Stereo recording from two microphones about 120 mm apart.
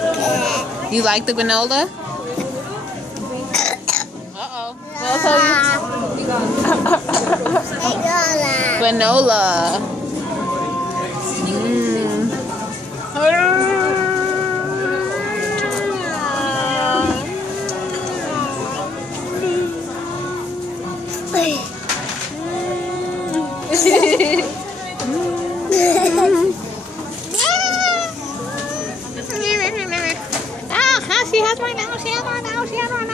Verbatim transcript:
You like the granola? Uh-oh. What else are you? Granola. Mmm. Ah, she has right now. She has right now. She has right now.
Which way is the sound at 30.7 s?
5° left (ahead or behind).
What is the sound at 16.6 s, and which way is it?
Music, centre (ahead or behind).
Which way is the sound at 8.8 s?
10° right (ahead or behind).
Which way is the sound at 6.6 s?
15° left (ahead or behind).